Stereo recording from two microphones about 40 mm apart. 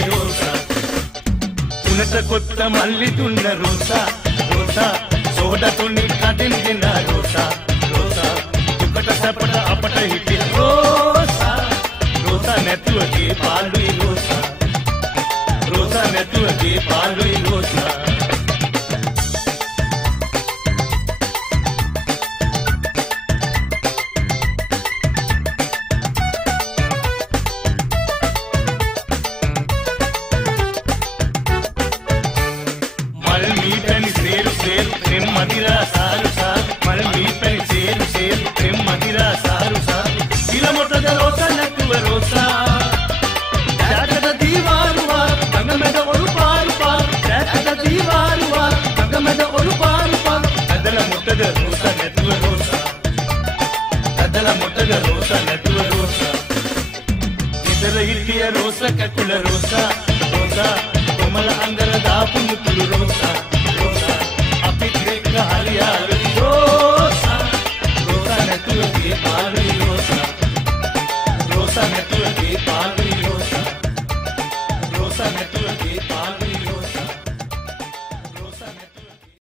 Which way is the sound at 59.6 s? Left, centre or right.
Centre.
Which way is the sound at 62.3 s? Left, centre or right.
Centre.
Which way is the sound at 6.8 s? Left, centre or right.
Centre.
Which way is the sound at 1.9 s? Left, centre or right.
Right.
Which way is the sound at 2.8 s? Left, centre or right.
Right.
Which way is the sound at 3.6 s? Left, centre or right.
Centre.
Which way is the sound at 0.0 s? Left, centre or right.
Centre.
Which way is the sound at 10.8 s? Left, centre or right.
Left.